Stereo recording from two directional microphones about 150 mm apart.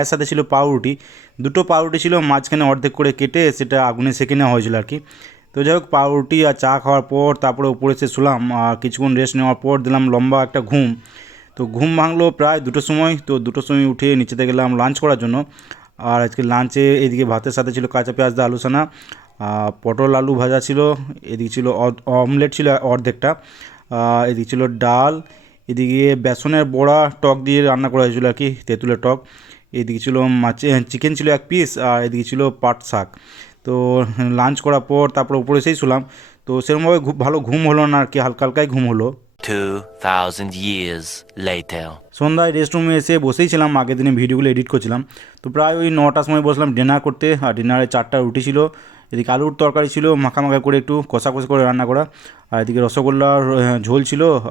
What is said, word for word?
এর সাথে ছিল পাউরুটি, দুটো পাউরুটি ছিল, মাঝখানে অর্ধেক করে কেটে সেটা আগুনে সেঁকে নেওয়া হয়েছিল আর কি। তো যাই হোক পাউরুটি আর চা খাওয়ার পর তারপরে উপরে এসে শুলাম, আর কিছুক্ষণ রেস্ট নেওয়ার পর দিলাম লম্বা একটা ঘুম। তো ঘুম ভাঙলো প্রায় দুটোর সময়। তো দুটোর সময় উঠে নিচেতে গেলাম লাঞ্চ করার জন্য। আর আজকে লাঞ্চে এদিকে ভাতের সাথে ছিল কাঁচা পেঁয়াজ দিয়ে আলু সানা, পটল আলু ভাজা ছিল, এদিকে ছিল অমলেট ছিল অর্ধেকটা, এদিকে ছিল ডাল, এদিকে বেসনের বড়া টক দিয়ে রান্না করা হয়েছিল আর কি, তেঁতুলের টক, এদিকে ছিল মাছে চিকেন ছিল এক পিস, আর এদিকে ছিল পাট শাক। তো লাঞ্চ করার পর তারপর উপরে এসেই শুলাম। তো সেরকমভাবে ভালো ঘুম হলো না আর কি, হালকা হালকাই ঘুম হলো। two thousand years later সন্ধ্যায় রেস্টরুমে এসে বসেই ছিলাম, আগের দিনে ভিডিওগুলো এডিট করছিলাম। তো প্রায় ওই নটার সময় বসলাম ডিনার করতে। আর ডিনারে চারটা রুটি ছিল, এদিকে আলুর তরকারি ছিল মাখা মাখা করে একটু কষা কষা করে রান্না করা, আর এদিকে রসগোল্লার ঝোল ছিল,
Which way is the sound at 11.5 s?
15° right (ahead or behind).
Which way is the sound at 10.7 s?
Centre (ahead or behind).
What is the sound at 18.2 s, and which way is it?
Speech, 20° right (ahead or behind).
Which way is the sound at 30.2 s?
Centre (ahead or behind).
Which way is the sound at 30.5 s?
20° right (ahead or behind).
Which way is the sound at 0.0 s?
20° right (ahead or behind).